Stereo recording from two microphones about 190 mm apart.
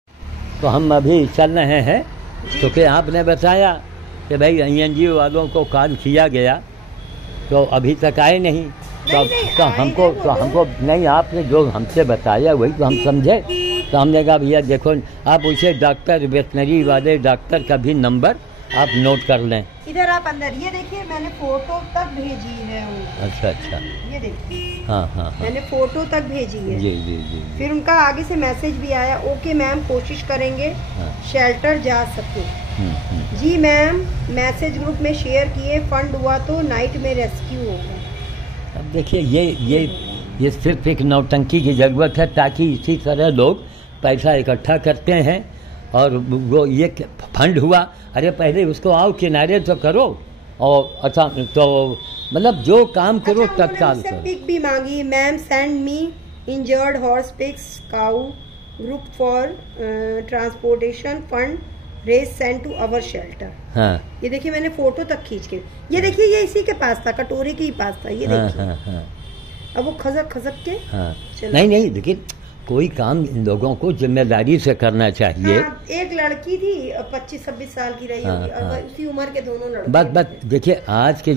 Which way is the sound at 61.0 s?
55° right (ahead or behind).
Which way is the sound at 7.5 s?
40° right (ahead or behind).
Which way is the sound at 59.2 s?
55° right (ahead or behind).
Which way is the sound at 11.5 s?
Centre (ahead or behind).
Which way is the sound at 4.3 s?
55° right (ahead or behind).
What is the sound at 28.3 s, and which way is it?
A woman's voice, 35° right (ahead or behind).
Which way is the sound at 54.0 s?
40° right (ahead or behind).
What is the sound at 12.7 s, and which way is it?
A man's voice, 25° right (ahead or behind).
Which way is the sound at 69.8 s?
60° right (ahead or behind).